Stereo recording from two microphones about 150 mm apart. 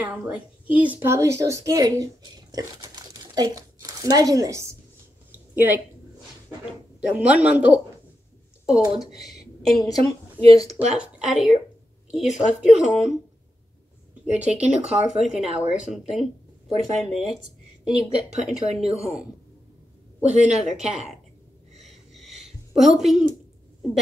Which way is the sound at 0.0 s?
5° right (ahead or behind).